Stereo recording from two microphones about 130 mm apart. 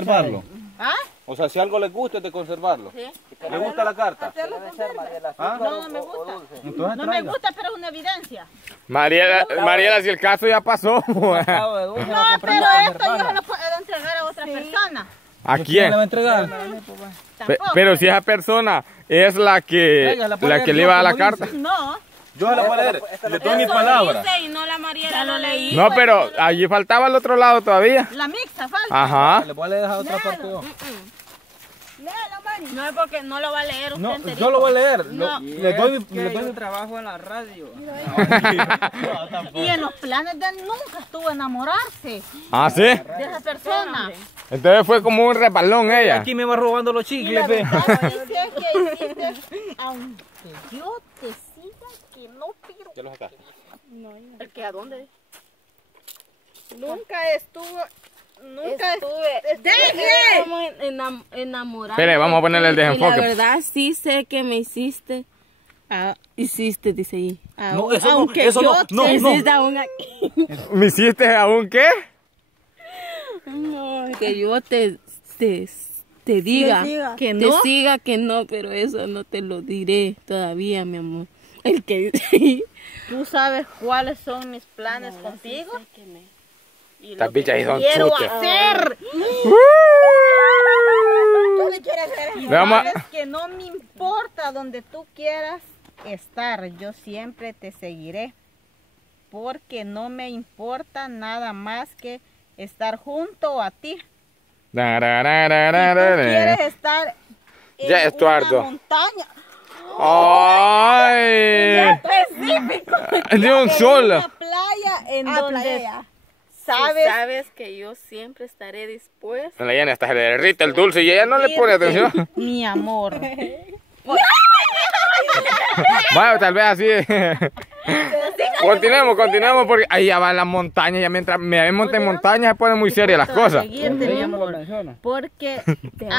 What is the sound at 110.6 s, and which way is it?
Speech, 5° left (ahead or behind).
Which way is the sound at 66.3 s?
55° right (ahead or behind).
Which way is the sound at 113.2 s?
Centre (ahead or behind).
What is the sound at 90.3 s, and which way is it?
Howl, 15° right (ahead or behind).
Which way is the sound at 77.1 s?
90° right.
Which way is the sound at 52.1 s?
15° left (ahead or behind).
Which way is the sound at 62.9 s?
90° right.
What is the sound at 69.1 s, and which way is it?
Speech, 60° right (ahead or behind).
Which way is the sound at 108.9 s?
30° left (ahead or behind).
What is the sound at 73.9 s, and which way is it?
Speech, 80° right.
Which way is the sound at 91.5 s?
35° right (ahead or behind).